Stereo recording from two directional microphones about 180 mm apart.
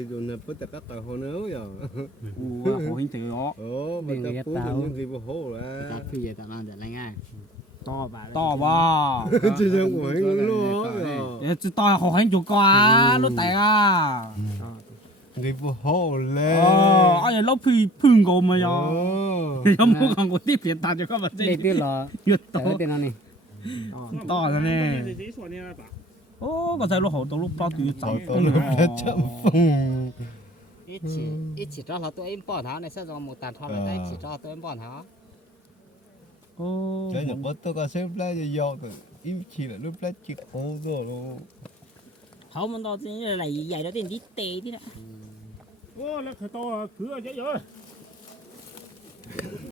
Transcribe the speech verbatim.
Dùng bớt tất cả hồ nữa rồi. Ủa, hồ hình thử đó. Ồ, mà ta phú những gì bộ hồ là. Ta phi về ta làm để lành ai. To bà. To bà. Chỉ riêng hồ hình luôn rồi. Chỉ to hồ hình chủ quá, nó tệ à. Người bộ hồ lên. Ờ, ai lâu phi phừng cổ mà rồi. Thì không có còn có tiếp hiện tại cho các bạn chơi. Đây là. To tên này. To rồi nè. Ô, cái này nó hổ tàu lúc bao tuổi早，tàu lúc rất chậm phùng. 一起一起找好多人帮他，那现在没单超了，但一起找好多人帮他。哦。cái nhập bớt tôi có xếp lại cho dọn rồi, im chỉ là lúc lại chỉ khô rồi luôn. Không, mình đó thì lại dạy đó thì đi tê đi nè. Ô, nó khởi to, cứ ở vậy rồi.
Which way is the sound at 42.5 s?
30° left (ahead or behind).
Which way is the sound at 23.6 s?
25° left (ahead or behind).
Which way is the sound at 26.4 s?
30° left (ahead or behind).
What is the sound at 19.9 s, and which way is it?
Speech, 20° left (ahead or behind).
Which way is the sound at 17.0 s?
30° left (ahead or behind).